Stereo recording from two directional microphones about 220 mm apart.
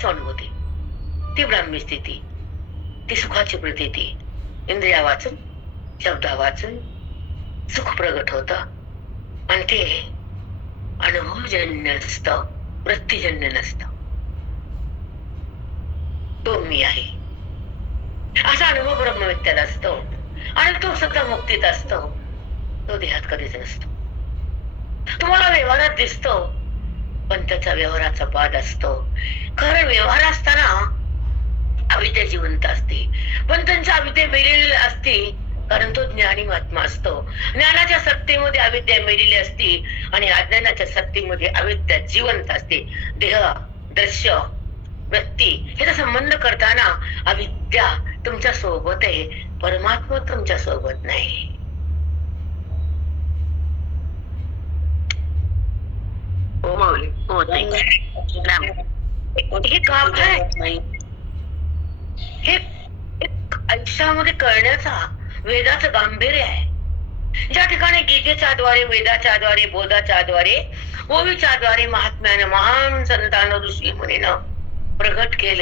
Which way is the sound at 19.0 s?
45° left (ahead or behind).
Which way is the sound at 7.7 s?
45° left (ahead or behind).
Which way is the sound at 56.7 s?
50° left (ahead or behind).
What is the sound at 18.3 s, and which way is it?
A man's voice, 45° left (ahead or behind).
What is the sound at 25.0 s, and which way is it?
A woman's voice, 45° left (ahead or behind).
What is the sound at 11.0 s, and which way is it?
A man's voice, 45° left (ahead or behind).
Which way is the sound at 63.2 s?
45° left (ahead or behind).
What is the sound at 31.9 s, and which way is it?
A woman's voice, 45° left (ahead or behind).